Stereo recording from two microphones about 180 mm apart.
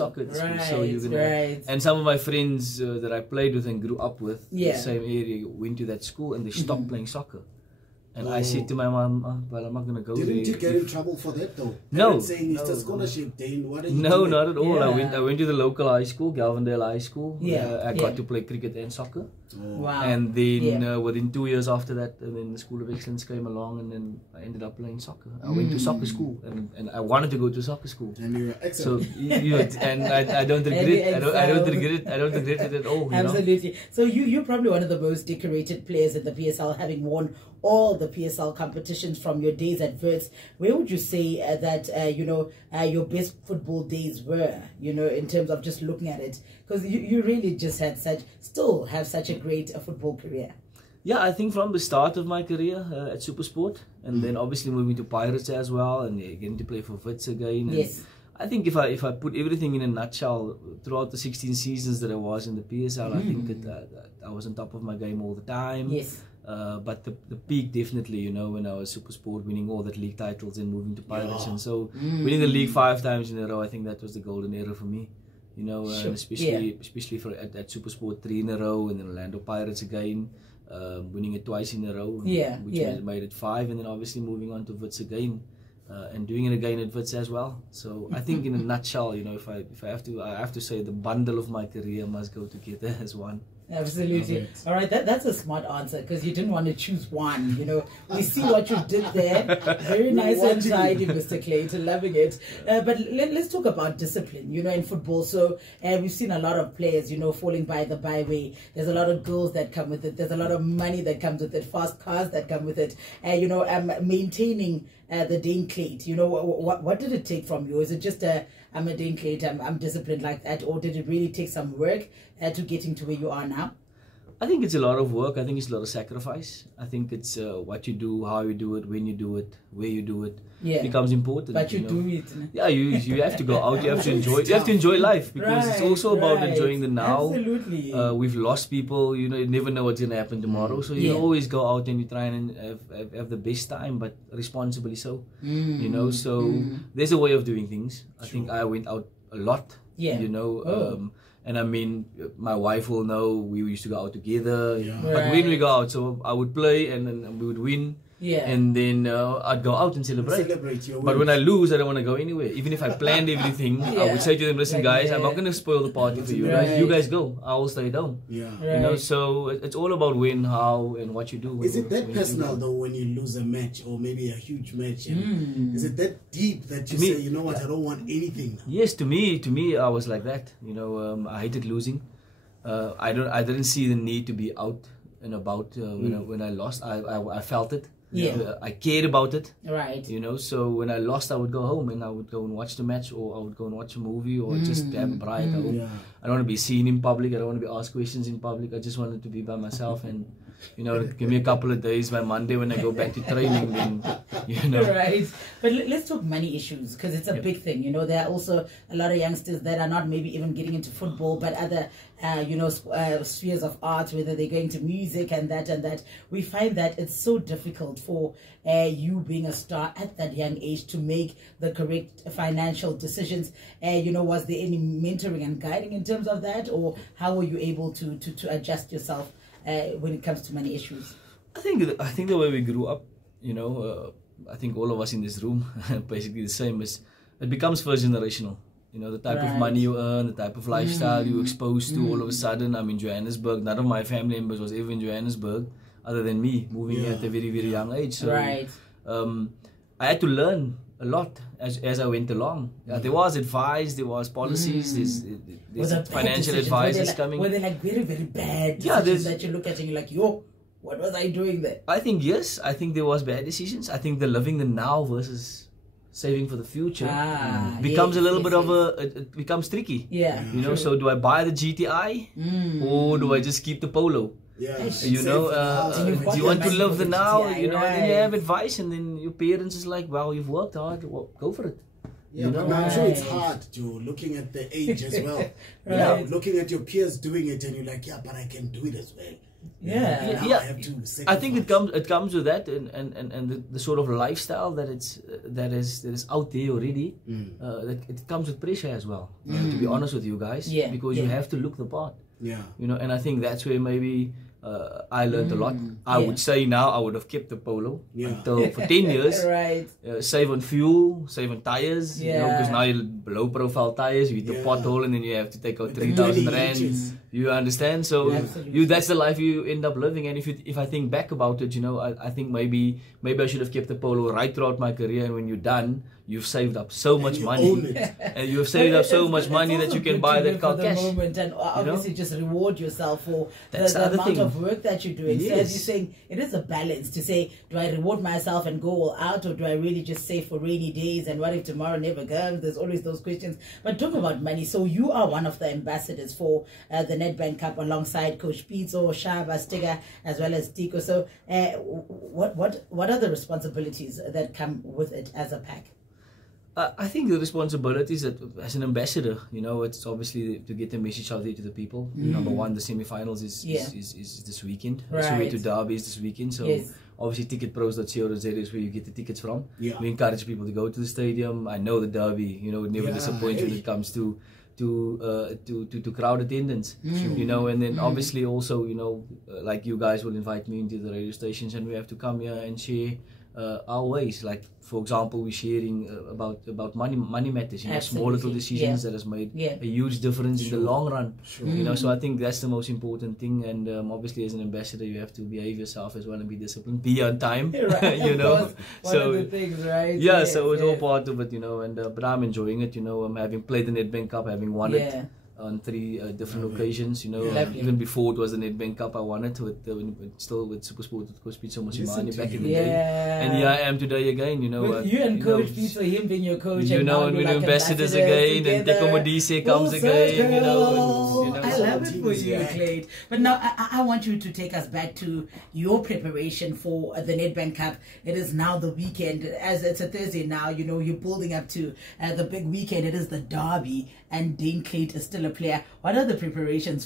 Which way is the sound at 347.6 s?
35° right (ahead or behind).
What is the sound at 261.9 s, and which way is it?
Speech, centre (ahead or behind).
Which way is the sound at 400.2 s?
Centre (ahead or behind).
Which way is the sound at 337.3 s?
35° right (ahead or behind).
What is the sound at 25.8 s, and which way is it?
A man's voice, centre (ahead or behind).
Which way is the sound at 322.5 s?
Centre (ahead or behind).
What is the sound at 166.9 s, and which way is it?
A man's voice, centre (ahead or behind).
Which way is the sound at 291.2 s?
Centre (ahead or behind).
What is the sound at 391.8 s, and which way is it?
Speech, centre (ahead or behind).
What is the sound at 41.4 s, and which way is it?
Speech, 30° right (ahead or behind).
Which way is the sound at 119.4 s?
30° right (ahead or behind).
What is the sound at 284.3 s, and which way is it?
Speech, 55° right (ahead or behind).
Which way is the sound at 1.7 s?
Centre (ahead or behind).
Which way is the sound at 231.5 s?
Centre (ahead or behind).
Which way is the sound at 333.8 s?
Centre (ahead or behind).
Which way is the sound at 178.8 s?
Centre (ahead or behind).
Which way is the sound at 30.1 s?
Centre (ahead or behind).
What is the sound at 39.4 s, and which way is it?
Speech, 30° right (ahead or behind).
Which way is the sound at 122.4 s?
30° right (ahead or behind).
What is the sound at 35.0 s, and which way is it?
Speech, 30° right (ahead or behind).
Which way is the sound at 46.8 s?
30° right (ahead or behind).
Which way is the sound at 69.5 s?
Centre (ahead or behind).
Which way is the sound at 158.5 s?
Centre (ahead or behind).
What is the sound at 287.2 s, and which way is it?
Speech, 55° right (ahead or behind).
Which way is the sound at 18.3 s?
Centre (ahead or behind).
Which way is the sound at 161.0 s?
Centre (ahead or behind).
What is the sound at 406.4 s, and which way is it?
Speech, centre (ahead or behind).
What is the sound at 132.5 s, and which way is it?
Speech, centre (ahead or behind).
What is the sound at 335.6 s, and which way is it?
Speech, centre (ahead or behind).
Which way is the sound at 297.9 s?
Centre (ahead or behind).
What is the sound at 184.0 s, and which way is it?
Speech, centre (ahead or behind).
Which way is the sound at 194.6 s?
Centre (ahead or behind).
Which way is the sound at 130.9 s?
Centre (ahead or behind).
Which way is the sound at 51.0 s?
Centre (ahead or behind).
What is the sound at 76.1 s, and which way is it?
Speech, centre (ahead or behind).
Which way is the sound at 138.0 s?
5° left (ahead or behind).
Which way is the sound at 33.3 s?
30° right (ahead or behind).